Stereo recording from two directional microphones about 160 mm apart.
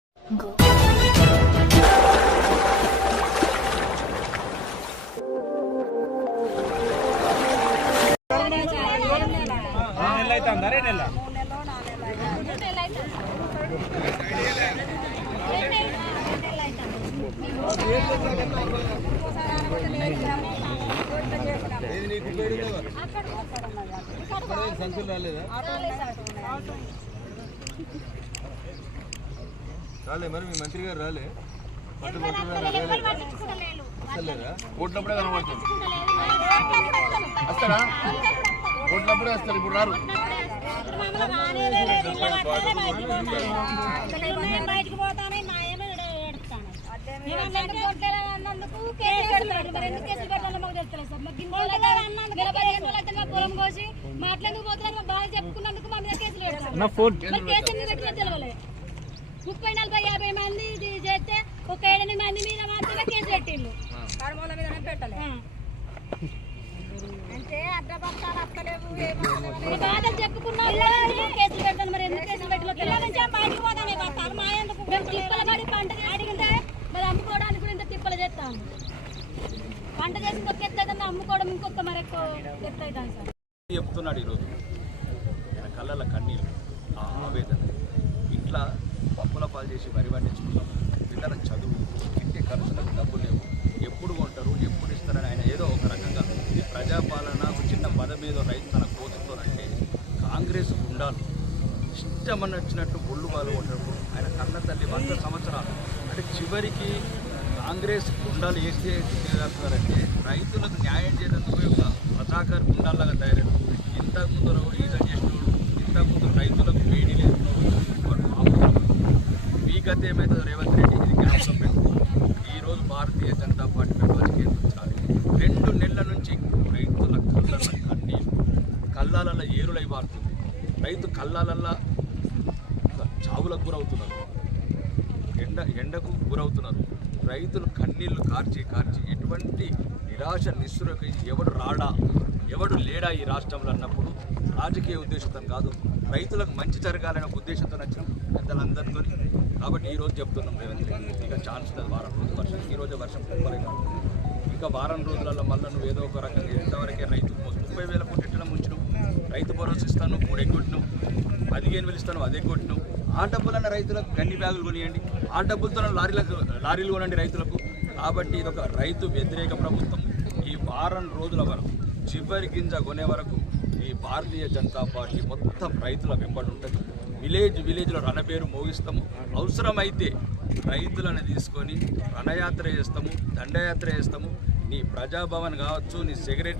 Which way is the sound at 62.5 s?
40° left (ahead or behind).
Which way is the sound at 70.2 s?
35° left (ahead or behind).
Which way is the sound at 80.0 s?
35° left (ahead or behind).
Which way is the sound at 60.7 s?
40° left (ahead or behind).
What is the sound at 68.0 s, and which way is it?
Speech, 30° left (ahead or behind).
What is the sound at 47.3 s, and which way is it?
Speech, 40° left (ahead or behind).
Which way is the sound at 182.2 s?
5° right (ahead or behind).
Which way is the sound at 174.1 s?
5° right (ahead or behind).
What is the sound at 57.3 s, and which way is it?
Speech, 45° left (ahead or behind).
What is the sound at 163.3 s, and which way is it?
A man's voice, centre (ahead or behind).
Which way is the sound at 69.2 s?
80° left.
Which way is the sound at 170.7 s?
5° right (ahead or behind).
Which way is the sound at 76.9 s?
35° left (ahead or behind).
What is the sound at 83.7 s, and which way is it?
Vehicle, centre (ahead or behind).